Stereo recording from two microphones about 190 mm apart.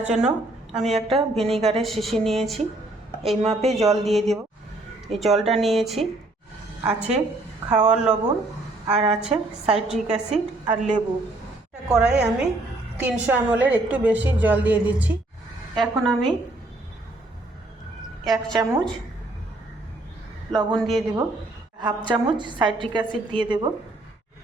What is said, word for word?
জন্য আমি একটা ভিনেগারের শিশি নিয়েছি, এই মাপে জল দিয়ে দেব। এই জলটা নিয়েছি, আছে খাওয়ার লবণ আর আছে সাইট্রিক অ্যাসিড আর লেবু। কড়াইয়ে আমি তিনশো এমএলের একটু বেশি জল দিয়ে দিচ্ছি। এখন আমি এক চামচ লবণ দিয়ে দেব, হাফ চামচ সাইট্রিক অ্যাসিড দিয়ে দেব,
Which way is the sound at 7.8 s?
5° right (ahead or behind).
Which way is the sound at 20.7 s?
Centre (ahead or behind).